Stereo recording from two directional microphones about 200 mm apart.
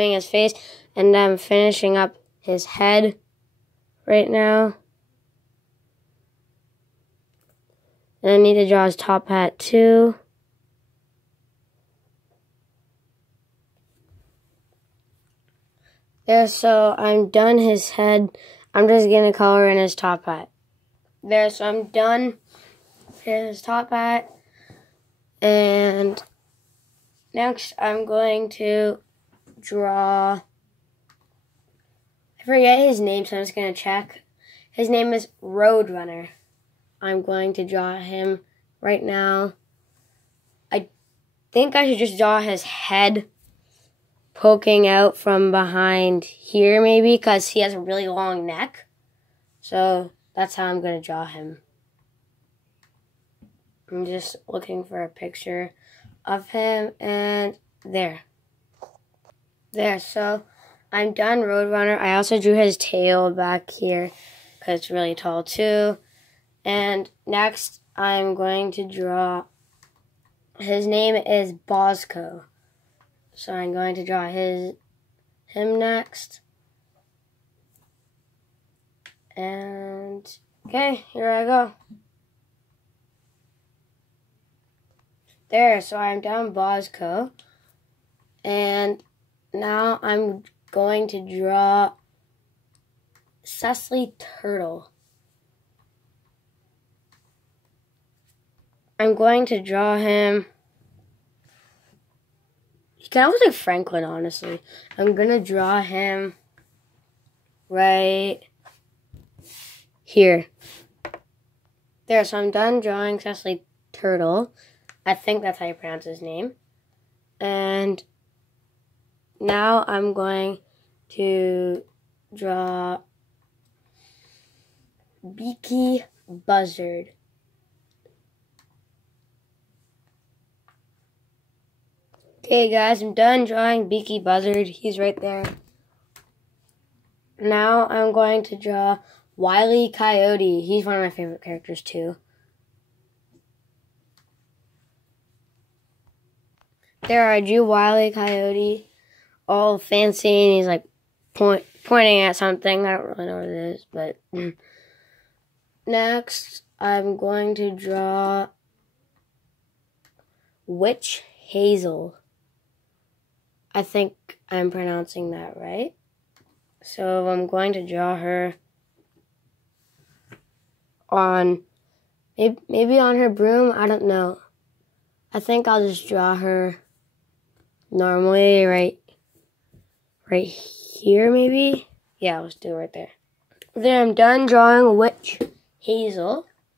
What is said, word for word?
his face, and I'm finishing up his head right now. And I need to draw his top hat too. There, so I'm done his head. I'm just gonna color in his top hat. There, so I'm done his top hat. And next I'm going to draw, I forget his name, so I'm just going to check. His name is Roadrunner. I'm going to draw him right now. I think I should just draw his head poking out from behind here maybe, because he has a really long neck. So that's how I'm going to draw him. I'm just looking for a picture of him, and there. There, so I'm done Roadrunner. I also drew his tail back here because it's really tall too. And next, I'm going to draw, his name is Bosco. So I'm going to draw his him next. And, okay, here I go. There, so I'm done Bosco. And now I'm going to draw Cecily Turtle. I'm going to draw him. He kind of looks like Franklin, honestly. I'm going to draw him right here. There, so I'm done drawing Cecily Turtle. I think that's how you pronounce his name. And now I'm going to draw Beaky Buzzard. Okay guys, I'm done drawing Beaky Buzzard. He's right there. Now I'm going to draw Wile E. Coyote. He's one of my favorite characters too. There, I drew Wile E. Coyote, all fancy, and he's like point, pointing at something. I don't really know what it is, but mm. Next, I'm going to draw Witch Hazel. I think I'm pronouncing that right. So I'm going to draw her on, maybe, maybe on her broom, I don't know. I think I'll just draw her normally right, right here maybe? Yeah, let's do it right there. There, I'm done drawing Witch Hazel.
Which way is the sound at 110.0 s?
Centre (ahead or behind).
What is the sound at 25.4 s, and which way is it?
Speech, 20° left (ahead or behind).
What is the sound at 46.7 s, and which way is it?
A woman's voice, 5° right (ahead or behind).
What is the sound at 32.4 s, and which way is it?
Speech, 25° left (ahead or behind).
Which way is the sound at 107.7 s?
10° left (ahead or behind).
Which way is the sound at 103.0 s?
20° left (ahead or behind).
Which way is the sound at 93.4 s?
25° left (ahead or behind).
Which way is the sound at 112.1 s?
Centre (ahead or behind).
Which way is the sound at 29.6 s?
15° left (ahead or behind).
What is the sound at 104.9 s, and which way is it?
Speech, 45° left (ahead or behind).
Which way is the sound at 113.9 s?
15° right (ahead or behind).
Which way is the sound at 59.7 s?
5° left (ahead or behind).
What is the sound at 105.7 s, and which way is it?
Speech, 20° left (ahead or behind).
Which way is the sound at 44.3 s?
5° right (ahead or behind).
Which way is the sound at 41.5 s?
10° left (ahead or behind).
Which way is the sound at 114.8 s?
5° left (ahead or behind).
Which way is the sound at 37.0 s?
35° left (ahead or behind).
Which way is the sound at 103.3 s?
Centre (ahead or behind).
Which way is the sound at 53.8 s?
10° left (ahead or behind).